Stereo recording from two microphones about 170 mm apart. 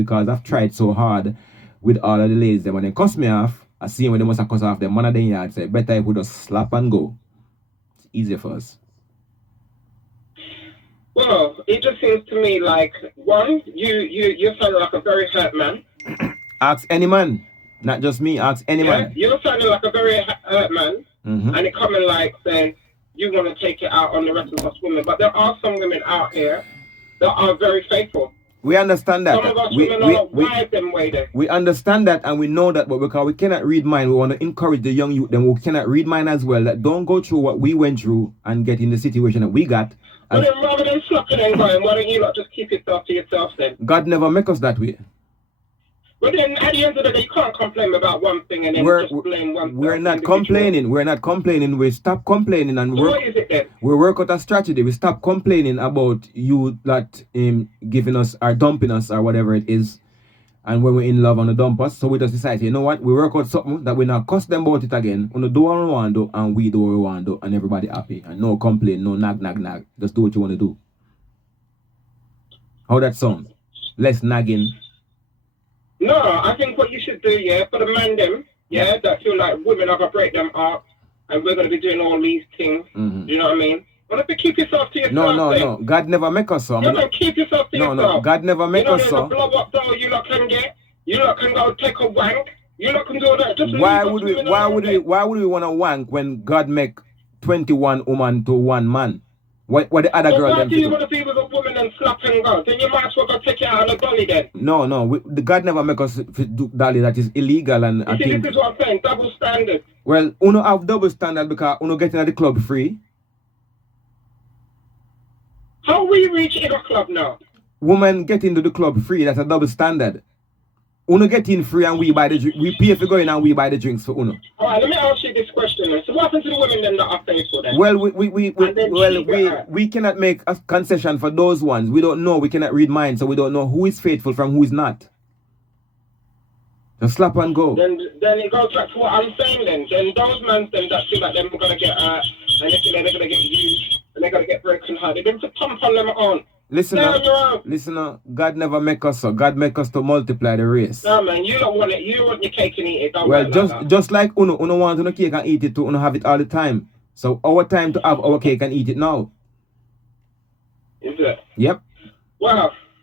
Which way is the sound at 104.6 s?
10° right (ahead or behind).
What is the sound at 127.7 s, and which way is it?
Speech, 10° right (ahead or behind).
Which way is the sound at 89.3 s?
40° left (ahead or behind).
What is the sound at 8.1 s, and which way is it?
Speech, 10° right (ahead or behind).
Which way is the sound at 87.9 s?
10° right (ahead or behind).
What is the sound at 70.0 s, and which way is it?
A man's voice, 10° right (ahead or behind).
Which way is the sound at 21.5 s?
40° left (ahead or behind).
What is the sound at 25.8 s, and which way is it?
Speech, 40° left (ahead or behind).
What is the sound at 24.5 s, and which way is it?
Speech, 55° right (ahead or behind).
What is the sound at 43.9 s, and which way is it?
Speech, 10° right (ahead or behind).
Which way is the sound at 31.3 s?
10° right (ahead or behind).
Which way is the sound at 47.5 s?
40° left (ahead or behind).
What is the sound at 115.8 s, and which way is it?
A man's voice, 40° left (ahead or behind).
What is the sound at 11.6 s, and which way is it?
Speech, 40° left (ahead or behind).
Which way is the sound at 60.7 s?
10° right (ahead or behind).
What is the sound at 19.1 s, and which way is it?
Speech, 40° left (ahead or behind).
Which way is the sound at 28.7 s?
10° right (ahead or behind).